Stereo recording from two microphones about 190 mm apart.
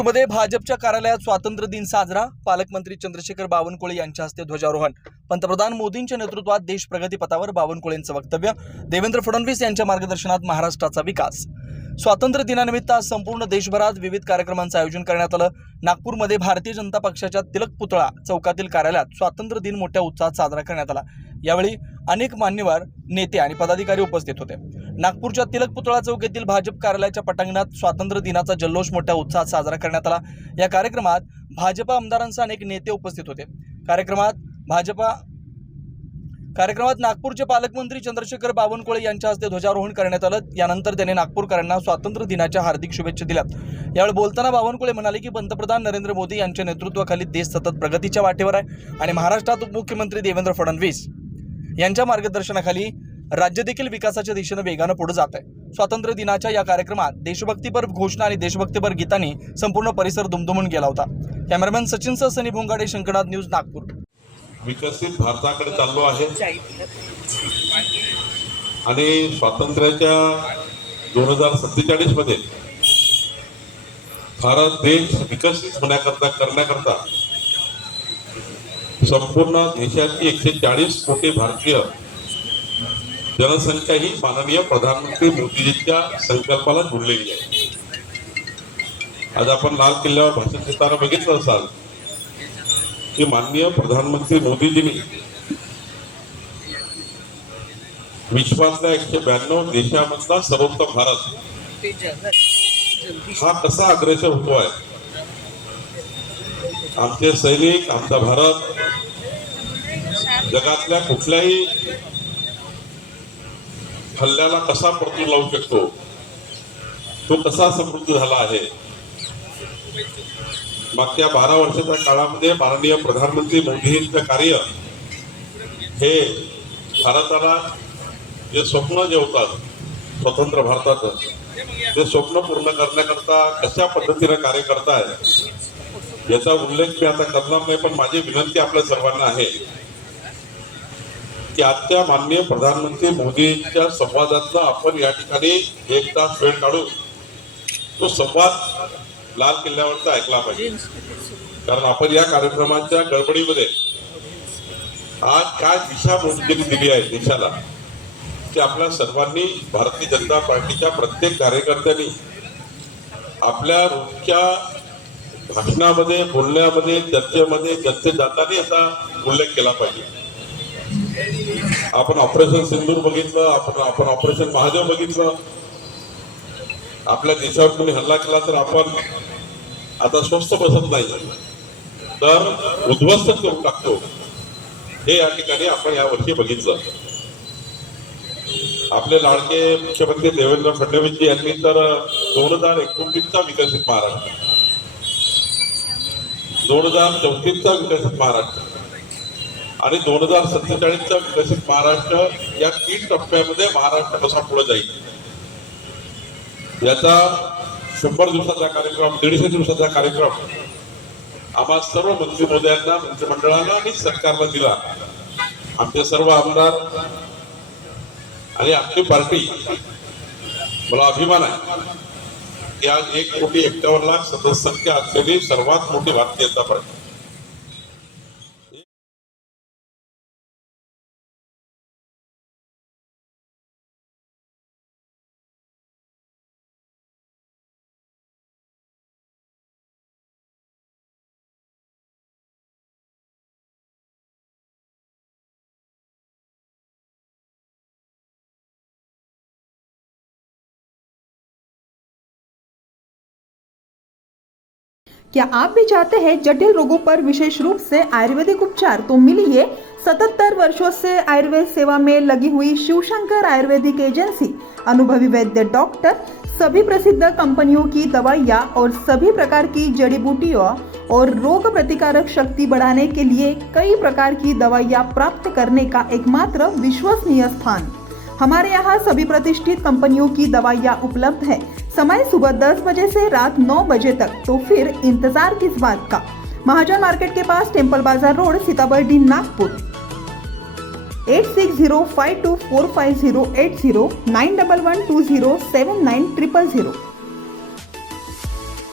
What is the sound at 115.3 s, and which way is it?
A man's voice, 40° left (ahead or behind).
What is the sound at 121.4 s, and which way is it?
A man's voice, 35° left (ahead or behind).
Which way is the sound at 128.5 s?
40° left (ahead or behind).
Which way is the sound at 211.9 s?
45° left (ahead or behind).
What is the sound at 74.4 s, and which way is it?
A man's voice, 40° left (ahead or behind).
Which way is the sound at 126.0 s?
50° left (ahead or behind).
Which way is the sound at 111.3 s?
50° left (ahead or behind).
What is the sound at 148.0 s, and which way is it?
A man's voice, 40° left (ahead or behind).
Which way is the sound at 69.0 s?
40° left (ahead or behind).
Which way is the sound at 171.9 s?
40° left (ahead or behind).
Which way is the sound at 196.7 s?
45° left (ahead or behind).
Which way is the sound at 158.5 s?
45° left (ahead or behind).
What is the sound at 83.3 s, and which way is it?
A man's voice, 35° left (ahead or behind).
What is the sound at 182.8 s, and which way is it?
A man's voice, 45° left (ahead or behind).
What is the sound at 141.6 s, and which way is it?
A man's voice, 40° left (ahead or behind).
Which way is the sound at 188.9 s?
45° left (ahead or behind).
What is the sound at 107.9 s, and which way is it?
A man's voice, 50° left (ahead or behind).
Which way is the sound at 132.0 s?
45° left (ahead or behind).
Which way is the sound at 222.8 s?
45° left (ahead or behind).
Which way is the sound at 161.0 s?
45° left (ahead or behind).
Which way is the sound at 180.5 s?
45° left (ahead or behind).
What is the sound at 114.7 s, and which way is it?
A man's voice, 35° left (ahead or behind).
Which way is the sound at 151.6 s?
45° left (ahead or behind).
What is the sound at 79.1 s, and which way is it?
A man's voice, 45° left (ahead or behind).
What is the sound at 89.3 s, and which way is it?
A man's voice, 50° left (ahead or behind).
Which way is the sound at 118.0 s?
35° left (ahead or behind).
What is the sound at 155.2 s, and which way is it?
A man's voice, 45° left (ahead or behind).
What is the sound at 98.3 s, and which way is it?
A man's voice, 40° left (ahead or behind).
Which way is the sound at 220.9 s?
45° left (ahead or behind).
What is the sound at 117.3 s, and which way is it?
A man's voice, 45° left (ahead or behind).